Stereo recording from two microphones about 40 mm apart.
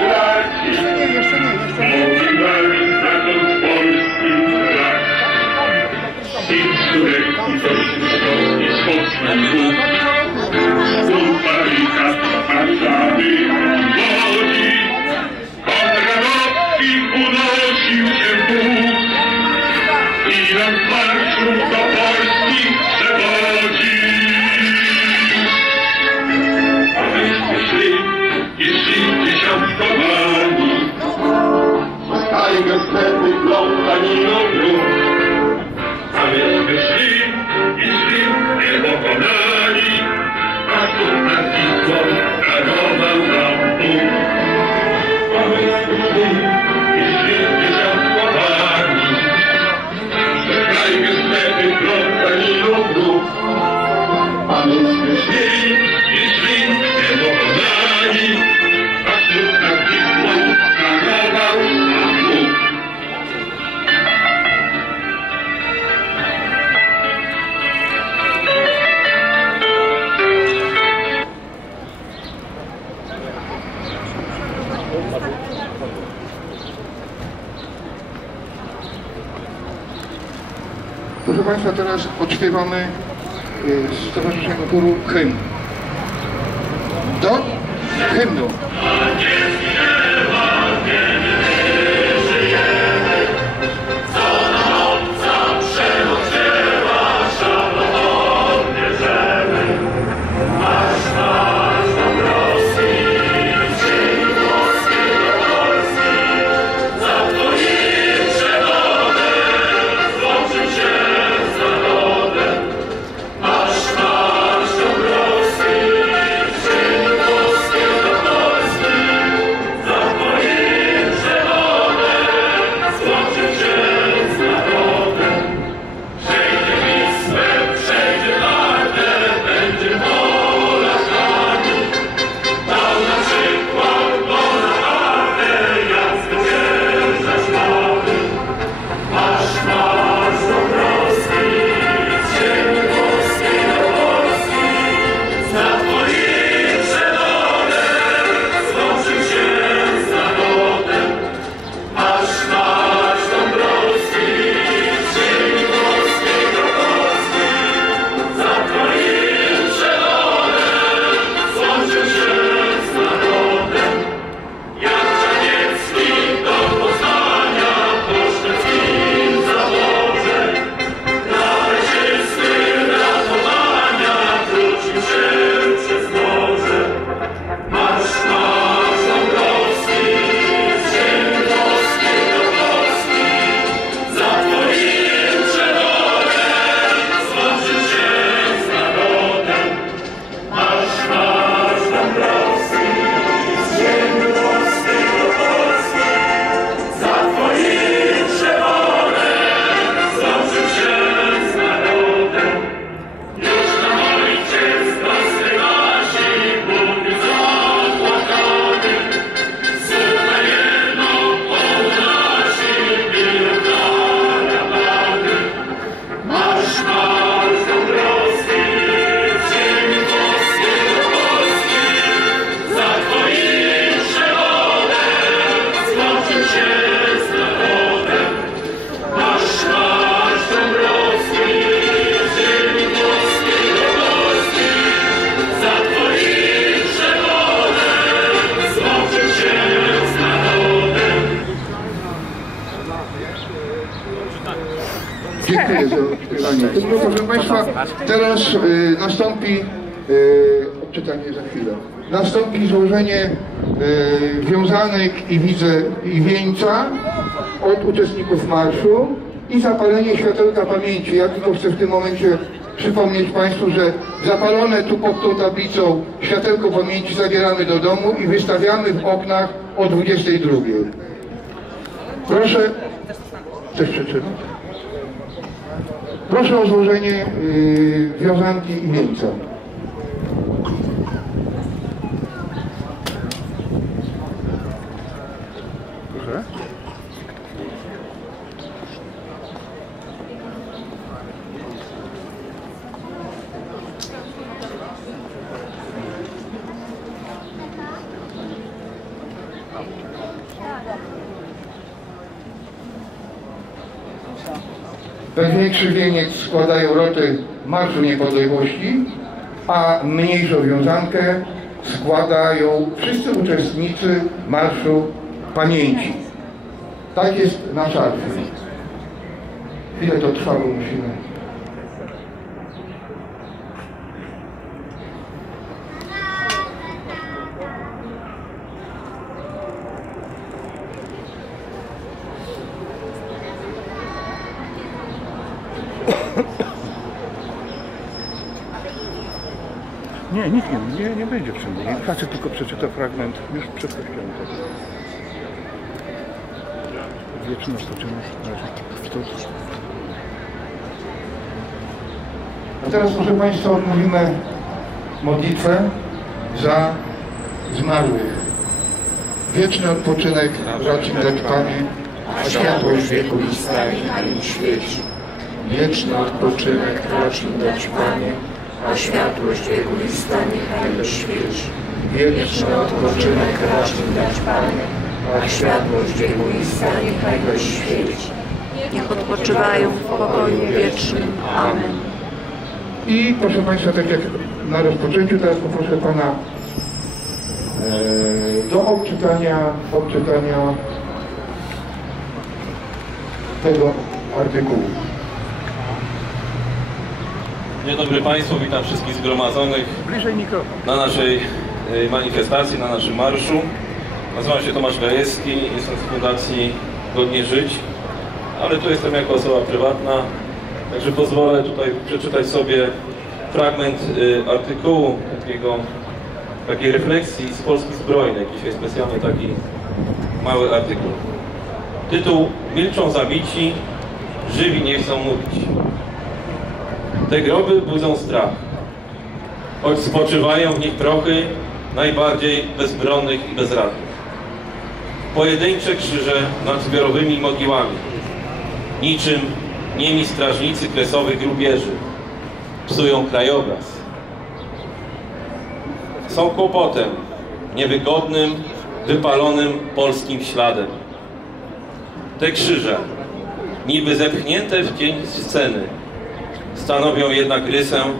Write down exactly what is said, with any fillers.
Nie, jeszcze nie, jeszcze nie. Unosił się Bóg i nam marszu do Polski przewodzi. A myśmy szli i szli dziesiątkowani, zostali gęstety plątaniną dróg. A myśmy szli i szli niepokonani, a tu nas dziś radował nam Bóg. A myśmy szli a myśmy szli i szli niepokonani, a wśród nas cisnął, kanował nam Bóg. Proszę Państwa, teraz odśpiewamy z towarzyszeniem chóru hymn. Do hymnu. Dziękuję za odczytanie. No, proszę Państwa, teraz y, nastąpi y, odczytanie za chwilę. Nastąpi złożenie y, wiązanek i, widzę, i wieńca od uczestników marszu i zapalenie światełka pamięci. Ja tylko chcę w tym momencie przypomnieć Państwu, że zapalone tu pod tą tablicą światełko pamięci zabieramy do domu i wystawiamy w oknach o dwudziestej drugiej. Proszę, też przeczytam. Proszę o złożenie yy, wiązanki i wieńca. Proszę. Największy wieniec składają roty Marszu Niepodległości, a mniejszą wiązankę składają wszyscy uczestnicy Marszu Pamięci. Tak jest na szarfie. Chwilę to trwa, bo musimy... Nie, nic nie, nie, nie będzie wszędzie. Facet tylko przeczyta fragment już przed kościołem. Wieczność poczynność. A teraz, proszę Państwa, odmówimy modlitwę za zmarłych. Wieczny odpoczynek raczy dać Panie, a światłość wieku staje na nim świeci. Wieczny odpoczynek raczy dać Panie, a światłość wieku lista niechaj świeci. Wieczny odpoczynek racz mi dać, Panie, a światłość wieku lista niechaj świeci. Niech odpoczywają w pokoju wiecznym. Amen. I proszę Państwa, tak jak na rozpoczęciu, teraz poproszę Pana e, do odczytania, odczytania tego artykułu. Dzień dobry Państwu, witam wszystkich zgromadzonych na naszej manifestacji, na naszym marszu. Nazywam się Tomasz Gajewski, jestem z Fundacji Godnie Żyć, ale tu jestem jako osoba prywatna, także pozwolę tutaj przeczytać sobie fragment artykułu, takiego, takiej refleksji z Polski Zbrojnej. Dzisiaj specjalnie taki mały artykuł. Tytuł: Milczą zabici, żywi nie chcą mówić. Te groby budzą strach, choć spoczywają w nich prochy najbardziej bezbronnych i bezradnych. Pojedyncze krzyże nad zbiorowymi mogiłami, niczym niemi strażnicy kresowych grubieży, psują krajobraz. Są kłopotem, niewygodnym, wypalonym polskim śladem. Te krzyże, niby zepchnięte w cień sceny, stanowią jednak rysę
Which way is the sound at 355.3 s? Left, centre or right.
Right.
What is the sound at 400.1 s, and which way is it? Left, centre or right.
Speech, left.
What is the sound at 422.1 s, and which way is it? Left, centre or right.
A man's voice, centre.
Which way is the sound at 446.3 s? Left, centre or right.
Centre.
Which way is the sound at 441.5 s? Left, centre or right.
Centre.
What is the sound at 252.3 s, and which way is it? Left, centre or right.
A man's voice, right.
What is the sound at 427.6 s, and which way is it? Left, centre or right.
A man's voice, centre.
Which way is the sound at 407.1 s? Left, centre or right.
Right.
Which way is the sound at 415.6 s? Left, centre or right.
Right.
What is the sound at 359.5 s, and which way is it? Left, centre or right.
Speech, right.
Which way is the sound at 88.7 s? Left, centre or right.
Right.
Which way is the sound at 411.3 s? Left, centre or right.
Centre.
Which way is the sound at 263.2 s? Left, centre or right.
Right.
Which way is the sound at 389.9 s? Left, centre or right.
Right.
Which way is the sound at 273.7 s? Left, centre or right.
Right.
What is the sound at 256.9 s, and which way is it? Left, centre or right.
A man's voice, right.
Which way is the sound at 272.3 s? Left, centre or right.
Right.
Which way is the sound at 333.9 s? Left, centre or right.
Right.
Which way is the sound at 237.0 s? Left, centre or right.
Right.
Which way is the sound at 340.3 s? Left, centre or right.
Left.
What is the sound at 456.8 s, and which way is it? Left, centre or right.
Speech, centre.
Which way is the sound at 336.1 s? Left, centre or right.
Left.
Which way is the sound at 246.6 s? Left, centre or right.
Right.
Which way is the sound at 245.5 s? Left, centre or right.
Left.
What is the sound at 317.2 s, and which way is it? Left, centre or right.
A man's voice, left.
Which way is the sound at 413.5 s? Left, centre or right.
Right.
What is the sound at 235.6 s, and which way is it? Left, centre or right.
Choir, centre.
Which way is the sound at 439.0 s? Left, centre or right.
Centre.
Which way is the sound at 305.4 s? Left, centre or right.
Left.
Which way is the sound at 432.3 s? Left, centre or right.
Centre.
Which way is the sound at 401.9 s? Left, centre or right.
Right.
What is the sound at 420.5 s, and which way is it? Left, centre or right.
A man's voice, centre.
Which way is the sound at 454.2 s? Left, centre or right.
Right.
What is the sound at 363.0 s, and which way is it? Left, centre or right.
A man's voice, centre.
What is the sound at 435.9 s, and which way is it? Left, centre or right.
A man's voice, right.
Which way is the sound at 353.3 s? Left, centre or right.
Right.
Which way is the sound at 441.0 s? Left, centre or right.
Right.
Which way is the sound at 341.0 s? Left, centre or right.
Left.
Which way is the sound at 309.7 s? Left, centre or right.
Left.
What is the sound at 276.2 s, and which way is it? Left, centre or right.
A man's voice, right.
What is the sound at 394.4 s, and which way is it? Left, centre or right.
A man's voice, centre.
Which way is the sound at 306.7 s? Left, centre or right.
Right.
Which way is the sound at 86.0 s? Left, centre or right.
Right.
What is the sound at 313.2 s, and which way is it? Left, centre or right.
Speech, left.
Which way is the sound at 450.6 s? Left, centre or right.
Right.